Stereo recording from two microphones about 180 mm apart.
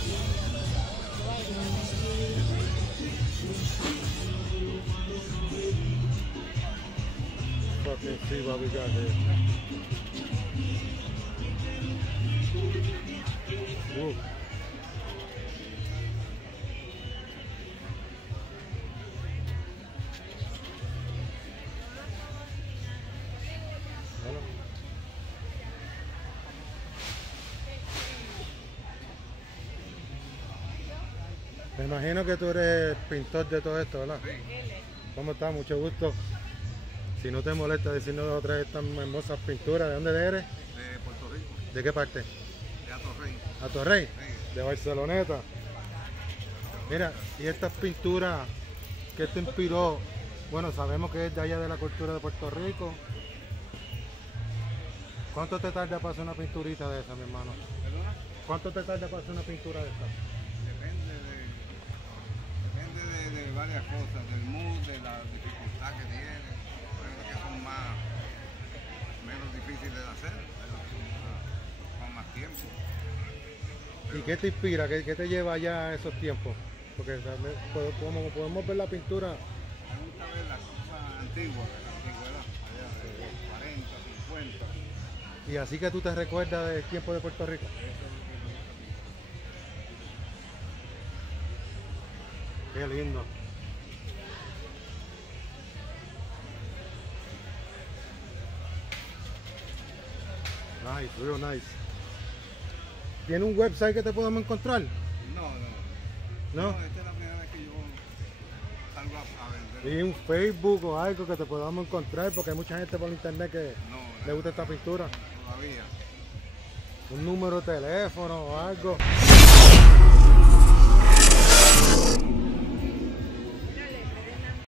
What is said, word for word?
Fucking see what we got here. Whoa. Me imagino que tú eres pintor de todo esto, ¿verdad? Sí. ¿Cómo estás? Mucho gusto. Si no te molesta decirnos otra vez estas hermosas pinturas, ¿de dónde eres? De Puerto Rico. ¿De qué parte? De Atorrey. ¿Atorrey? Sí. De Barceloneta. Mira, y estas pinturas, ¿qué te inspiró? Bueno, sabemos que es de allá de la cultura de Puerto Rico. ¿Cuánto te tarda para hacer una pinturita de esa, mi hermano? ¿Perdona? ¿Cuánto te tarda para hacer una pintura de esta? Depende de, depende de, de varias cosas, del mood, de la dificultad que tiene. Que son más menos difíciles de hacer, pero son con más tiempo. Pero, ¿y qué te inspira? ¿Qué, qué te lleva ya a esos tiempos? Porque como podemos ver la pintura. Me gusta ver las cosas antiguas, de la antigüedad, allá de los cuarenta, cincuenta. ¿Y así que tú te recuerdas del tiempo de Puerto Rico? Eso es lo que me gusta. Qué lindo. Nice, real nice. ¿Tiene un website que te podamos encontrar? No, no. ¿No? No, esta es la primera vez que yo salgo a, a vender. ¿Y un Facebook o algo que te podamos encontrar? Porque hay mucha gente por internet que no, no, le gusta esta pintura. No, todavía. ¿Un número de teléfono o algo?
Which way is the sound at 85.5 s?
Centre (ahead or behind).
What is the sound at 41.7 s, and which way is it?
Speech, 5° right (ahead or behind).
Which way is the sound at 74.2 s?
Centre (ahead or behind).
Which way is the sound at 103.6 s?
15° right (ahead or behind).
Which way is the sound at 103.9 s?
15° right (ahead or behind).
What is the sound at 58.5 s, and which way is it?
Speech, 5° right (ahead or behind).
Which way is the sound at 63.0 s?
40° right (ahead or behind).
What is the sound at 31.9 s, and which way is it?
Speech, 15° right (ahead or behind).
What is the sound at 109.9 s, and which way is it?
Speech, centre (ahead or behind).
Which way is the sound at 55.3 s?
Centre (ahead or behind).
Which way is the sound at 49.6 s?
Centre (ahead or behind).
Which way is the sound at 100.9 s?
10° left (ahead or behind).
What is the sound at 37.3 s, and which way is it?
Speech, 10° right (ahead or behind).